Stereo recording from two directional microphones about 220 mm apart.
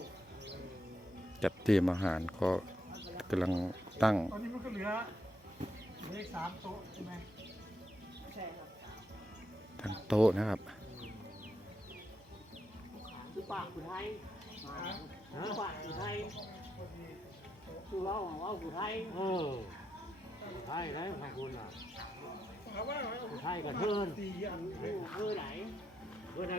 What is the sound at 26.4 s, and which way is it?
Speech, 40° left (ahead or behind).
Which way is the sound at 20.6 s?
20° left (ahead or behind).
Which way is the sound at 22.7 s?
50° left (ahead or behind).